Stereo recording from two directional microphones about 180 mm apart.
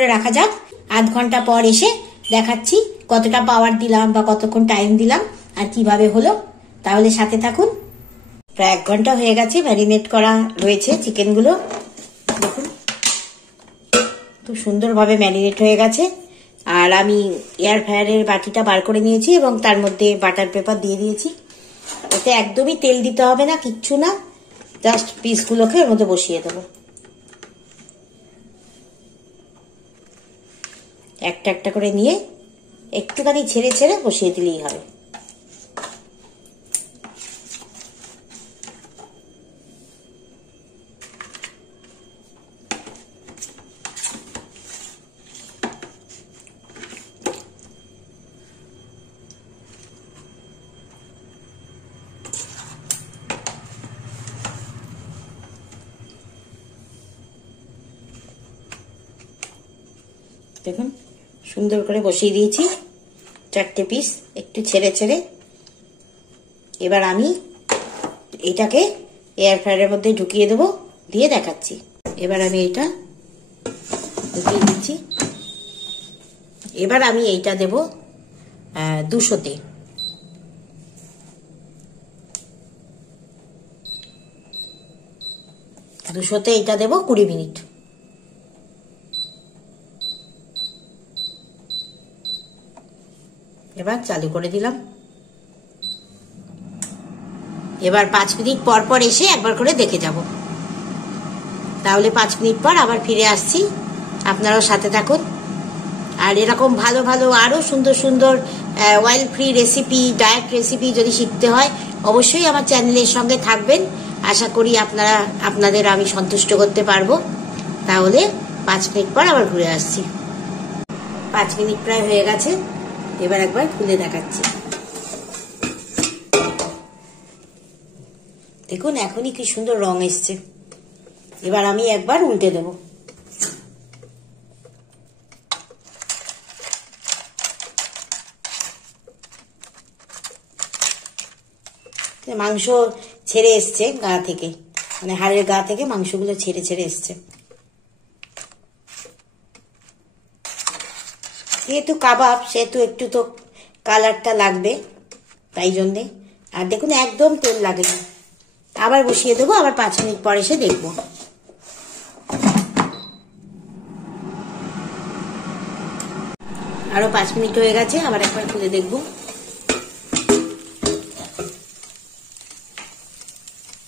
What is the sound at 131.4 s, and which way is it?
Speech, 5° right (ahead or behind).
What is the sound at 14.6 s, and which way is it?
Speech, 5° left (ahead or behind).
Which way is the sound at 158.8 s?
5° right (ahead or behind).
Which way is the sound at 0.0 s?
Centre (ahead or behind).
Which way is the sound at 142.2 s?
Centre (ahead or behind).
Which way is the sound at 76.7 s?
5° right (ahead or behind).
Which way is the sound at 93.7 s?
Centre (ahead or behind).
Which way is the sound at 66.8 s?
5° right (ahead or behind).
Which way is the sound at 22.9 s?
Centre (ahead or behind).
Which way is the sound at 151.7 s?
Centre (ahead or behind).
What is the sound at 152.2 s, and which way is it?
A woman's voice, centre (ahead or behind).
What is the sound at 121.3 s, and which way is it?
A woman's voice, 5° right (ahead or behind).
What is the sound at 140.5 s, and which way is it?
Typewriter, 25° right (ahead or behind).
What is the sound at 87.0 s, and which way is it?
A woman's voice, centre (ahead or behind).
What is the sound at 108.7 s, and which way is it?
A woman's voice, 5° right (ahead or behind).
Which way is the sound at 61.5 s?
Centre (ahead or behind).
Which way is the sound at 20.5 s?
20° left (ahead or behind).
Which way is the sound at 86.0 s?
5° right (ahead or behind).